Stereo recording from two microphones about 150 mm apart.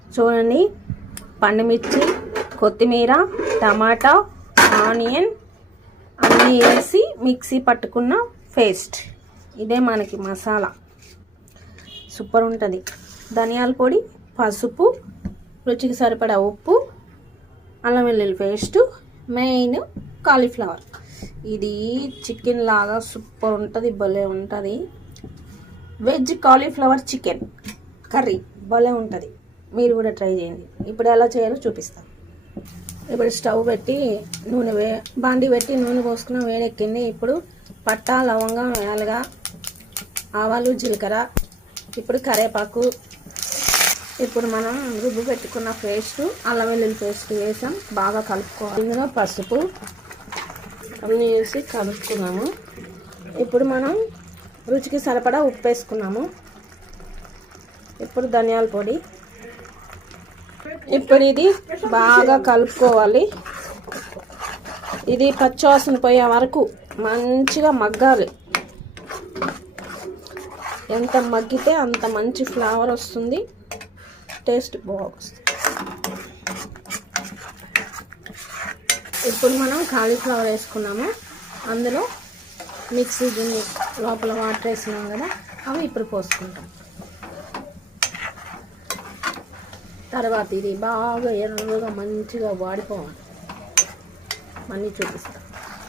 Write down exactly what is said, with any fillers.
చూడండి, పండుమిర్చి, కొత్తిమీర, టమాటా, ఆనియన్ అన్నీ వేసి మిక్సీ పట్టుకున్న పేస్ట్. ఇదే మనకి మసాలా, సూపర్ ఉంటుంది. ధనియాల పొడి, పసుపు, రుచికి సరిపడా ఉప్పు, అల్లం వెల్లుల్లి పేస్ట్, మెయిన్ కాలీఫ్లవర్. ఇది చికెన్ లాగా సూపర్ ఉంటుంది, భలే ఉంటుంది. వెజ్ కాలీఫ్లవర్ చికెన్ కర్రీ భలే ఉంటుంది. మీరు కూడా ట్రై చేయండి. ఇప్పుడు ఎలా చేయాలో చూపిస్తాను. ఇప్పుడు స్టవ్ పెట్టి నూనె వే బాండి పెట్టి నూనె పోసుకున్న వేడెక్కింది. ఇప్పుడు పట్టా, లవంగం, యాలగా, ఆవాలు, జీలకర్ర, ఇప్పుడు కరివేపాకు. ఇప్పుడు మనం రుబ్బు పెట్టుకున్న పేస్ట్, అల్లం వెల్లుల్లి పేస్ట్ వేసాం, బాగా కలుపుకోవాలి. ఇందులో పసుపు అన్నీ వేసి కలుపుకున్నాము. ఇప్పుడు మనం రుచికి సరిపడా ఉప్పు వేసుకున్నాము. ఇప్పుడు ధనియాల పొడి. ఇప్పుడు ఇది బాగా కలుపుకోవాలి. ఇది పచ్చివాసన పోయే వరకు మంచిగా మగ్గాలి. ఎంత మగ్గితే అంత మంచి ఫ్లేవర్ వస్తుంది, టేస్ట్ బాగుంది. ఇప్పుడు మనం కాలీఫ్లవర్ వేసుకున్నాము. అందులో మిక్సీ గిన్నె లోపల వాటర్ వేసినాం కదా, అవి ఇప్పుడు పోసుకుంటాం. తర్వాత ఇది బాగా ఎర్రగా మంచిగా వాడిపోవాలి. మళ్ళీ చూపిస్తాం.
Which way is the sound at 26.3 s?
25° right (ahead or behind).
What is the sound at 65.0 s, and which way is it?
Speech, 40° right (ahead or behind).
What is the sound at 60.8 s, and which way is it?
Speech, 25° right (ahead or behind).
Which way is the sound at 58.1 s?
20° right (ahead or behind).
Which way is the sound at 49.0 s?
30° right (ahead or behind).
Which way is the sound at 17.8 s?
15° right (ahead or behind).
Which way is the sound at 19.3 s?
35° right (ahead or behind).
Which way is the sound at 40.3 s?
20° right (ahead or behind).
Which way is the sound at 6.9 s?
15° right (ahead or behind).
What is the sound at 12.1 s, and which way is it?
A woman's voice, 25° right (ahead or behind).